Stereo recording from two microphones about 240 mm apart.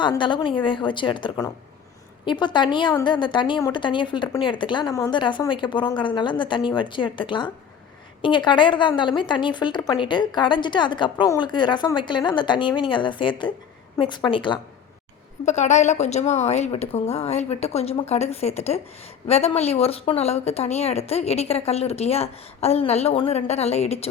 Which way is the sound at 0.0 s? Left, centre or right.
Centre.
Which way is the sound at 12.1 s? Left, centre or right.
Centre.